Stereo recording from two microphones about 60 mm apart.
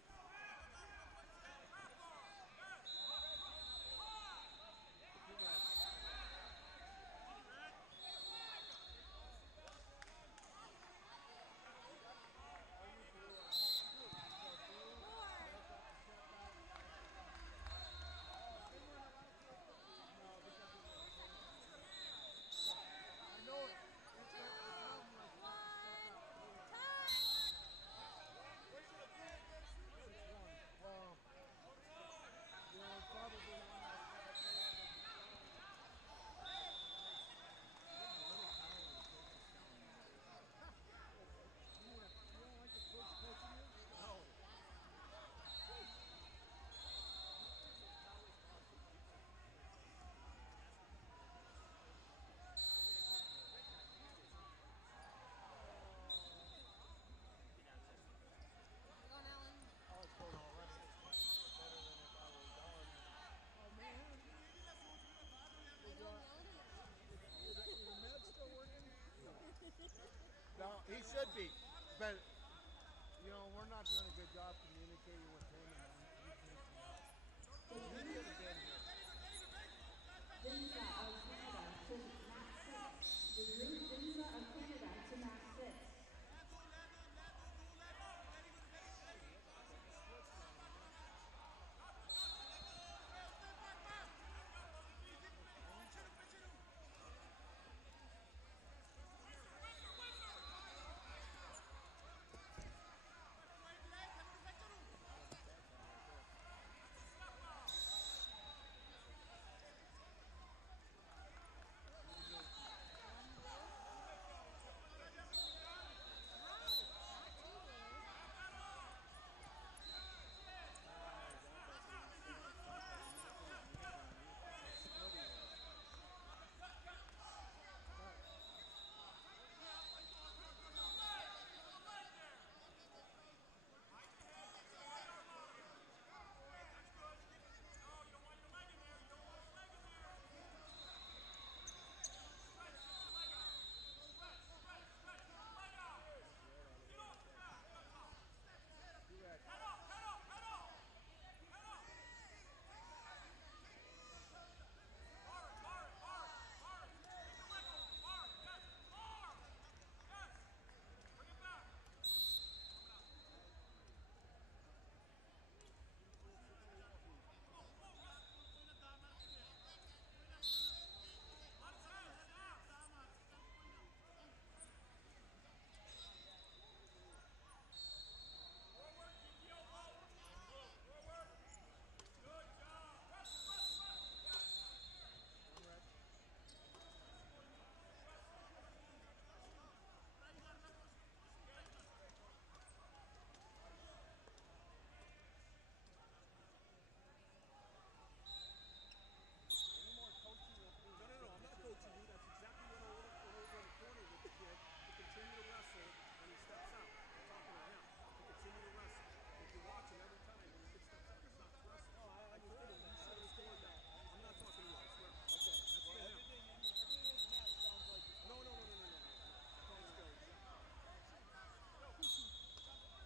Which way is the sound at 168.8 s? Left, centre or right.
Centre.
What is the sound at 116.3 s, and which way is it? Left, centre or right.
Basketball bounce, left.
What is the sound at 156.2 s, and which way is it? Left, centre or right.
Basketball bounce, left.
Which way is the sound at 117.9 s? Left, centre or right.
Centre.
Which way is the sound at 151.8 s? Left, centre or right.
Left.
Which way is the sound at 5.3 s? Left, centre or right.
Left.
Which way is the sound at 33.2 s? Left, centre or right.
Centre.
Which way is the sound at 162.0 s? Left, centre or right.
Left.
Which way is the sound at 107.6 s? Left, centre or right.
Left.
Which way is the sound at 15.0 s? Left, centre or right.
Left.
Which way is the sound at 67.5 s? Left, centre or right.
Left.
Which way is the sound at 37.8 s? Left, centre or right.
Left.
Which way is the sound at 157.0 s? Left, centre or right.
Left.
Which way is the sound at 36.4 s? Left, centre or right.
Centre.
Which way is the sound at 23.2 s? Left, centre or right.
Left.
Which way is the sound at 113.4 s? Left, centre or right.
Left.